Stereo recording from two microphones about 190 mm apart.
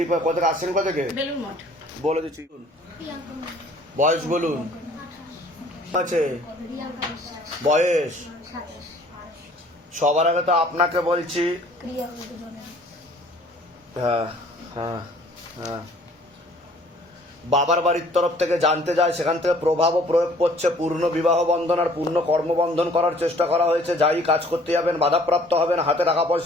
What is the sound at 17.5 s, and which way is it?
A man's voice, 35° right (ahead or behind).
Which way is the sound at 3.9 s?
40° right (ahead or behind).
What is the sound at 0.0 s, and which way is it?
A man's voice, 40° right (ahead or behind).